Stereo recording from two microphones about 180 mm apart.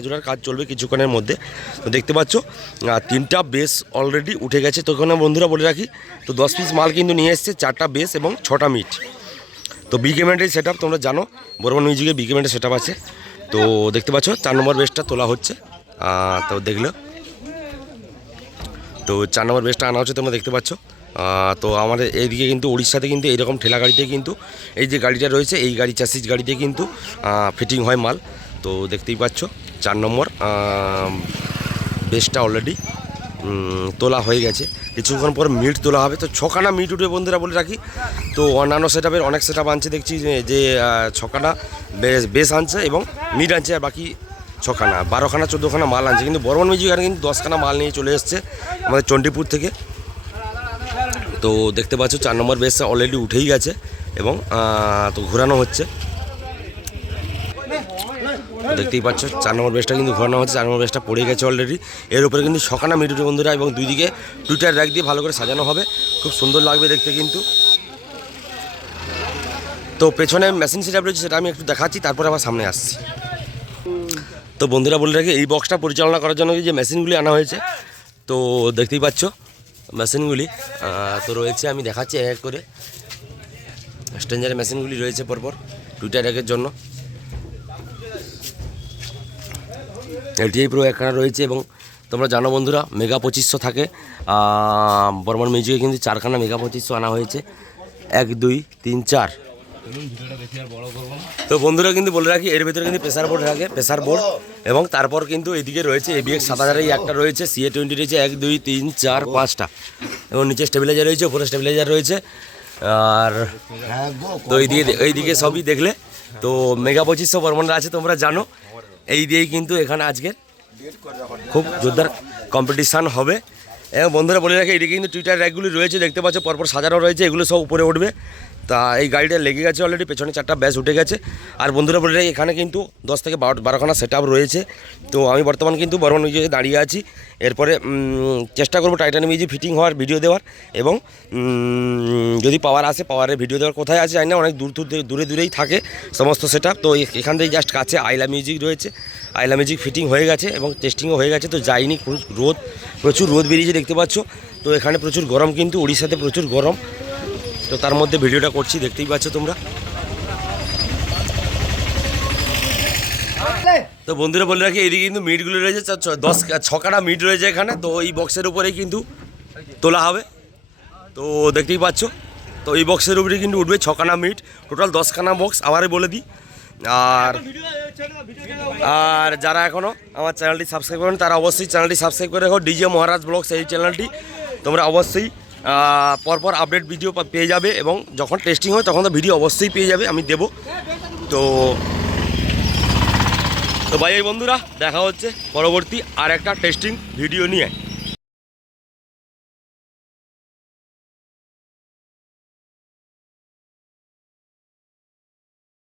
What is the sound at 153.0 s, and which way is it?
Speech, centre (ahead or behind).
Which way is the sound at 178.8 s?
10° left (ahead or behind).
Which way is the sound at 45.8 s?
Centre (ahead or behind).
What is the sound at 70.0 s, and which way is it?
A man's voice, centre (ahead or behind).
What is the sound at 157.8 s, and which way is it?
Speech, 5° right (ahead or behind).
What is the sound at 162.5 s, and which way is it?
Vehicle, 45° left (ahead or behind).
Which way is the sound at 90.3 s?
15° right (ahead or behind).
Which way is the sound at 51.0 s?
Centre (ahead or behind).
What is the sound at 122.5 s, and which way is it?
Speech, centre (ahead or behind).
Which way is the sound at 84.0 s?
5° left (ahead or behind).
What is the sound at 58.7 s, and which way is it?
Speech, centre (ahead or behind).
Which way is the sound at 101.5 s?
5° left (ahead or behind).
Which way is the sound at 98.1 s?
15° right (ahead or behind).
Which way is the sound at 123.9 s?
15° left (ahead or behind).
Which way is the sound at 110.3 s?
15° left (ahead or behind).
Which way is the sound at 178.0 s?
45° left (ahead or behind).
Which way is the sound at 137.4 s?
5° left (ahead or behind).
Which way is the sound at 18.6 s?
Centre (ahead or behind).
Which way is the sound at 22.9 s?
Centre (ahead or behind).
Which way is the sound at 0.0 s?
Centre (ahead or behind).